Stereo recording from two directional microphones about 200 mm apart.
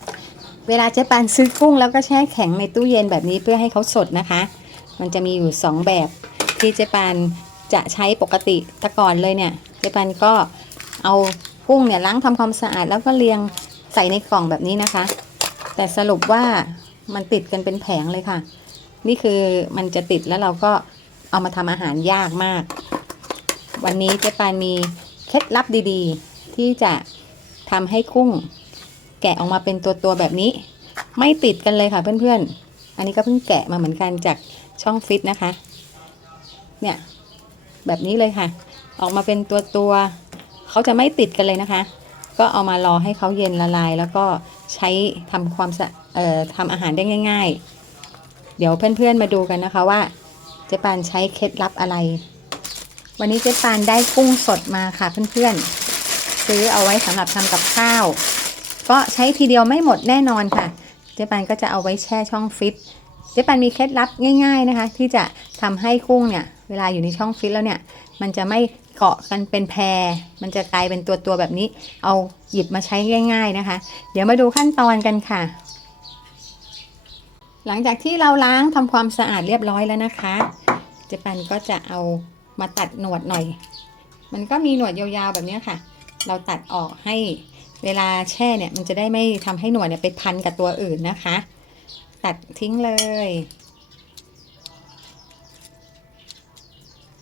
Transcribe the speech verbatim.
เวลาเจ๊ปานซื้อกุ้งแล้วก็แช่แข็งในตู้เย็นแบบนี้เพื่อให้เขาสดนะคะมันจะมีอยู่สองแบบที่เจ๊ปานจะใช้ปกติแต่ก่อนเลยเนี่ยเจ๊ปานก็เอากุ้งเนี่ยล้างทำความสะอาดแล้วก็เรียงใส่ในกล่องแบบนี้นะคะแต่สรุปว่ามันติดกันเป็นแผงเลยค่ะนี่คือมันจะติดแล้วเราก็เอามาทำอาหารยากมากวันนี้เจ๊ปานมีเคล็ดลับดีๆที่จะทำให้กุ้งแกะออกมาเป็นตัวๆแบบนี้ไม่ติดกันเลยค่ะเพื่อนๆอันนี้ก็เพิ่งแกะมาเหมือนกันจากช่องฟิตนะคะเนี่ยแบบนี้เลยค่ะออกมาเป็นตัวๆเขาจะไม่ติดกันเลยนะคะก็เอามารอให้เขาเย็นละลายแล้วก็ใช้ทำความเอ่อทำอาหารได้ง่ายๆเดี๋ยวเพื่อนๆมาดูกันนะคะว่าเจ๊ปานใช้เคล็ดลับอะไรวันนี้เจ๊ปานได้กุ้งสดมาค่ะเพื่อนๆซื้อเอาไว้สำหรับทำกับข้าวก็ใช้ทีเดียวไม่หมดแน่นอนค่ะเจ๊ปานก็จะเอาไว้แช่ช่องฟิตเจ๊ปานมีเคล็ดลับง่ายๆนะคะที่จะทำให้กุ้งเนี่ยเวลาอยู่ในช่องฟิตแล้วเนี่ยมันจะไม่เกาะกันเป็นแพรมันจะกลายเป็นตัวตัวแบบนี้เอาหยิบมาใช้ง่ายๆนะคะเดี๋ยวมาดูขั้นตอนกันค่ะหลังจากที่เราล้างทำความสะอาดเรียบร้อยแล้วนะคะเจ๊ปานก็จะเอามาตัดหนวดหน่อยมันก็มีหนวดยาวๆแบบนี้ค่ะเราตัดออกให้เวลาแช่เนี่ยมันจะได้ไม่ทำให้หนวดเนี่ยไปพันกับตัวอื่นนะคะตัดทิ้งเลย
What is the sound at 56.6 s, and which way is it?
Speech, 10° left (ahead or behind).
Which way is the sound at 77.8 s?
20° left (ahead or behind).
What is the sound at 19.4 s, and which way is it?
A woman's voice, 25° left (ahead or behind).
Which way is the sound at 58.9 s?
10° left (ahead or behind).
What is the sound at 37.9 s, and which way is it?
A woman's voice, 20° left (ahead or behind).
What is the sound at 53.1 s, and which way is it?
Speech, 15° left (ahead or behind).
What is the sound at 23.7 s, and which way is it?
A woman's voice, 25° left (ahead or behind).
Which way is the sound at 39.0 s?
30° left (ahead or behind).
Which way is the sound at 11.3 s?
15° left (ahead or behind).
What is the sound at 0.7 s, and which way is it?
Speech, 15° left (ahead or behind).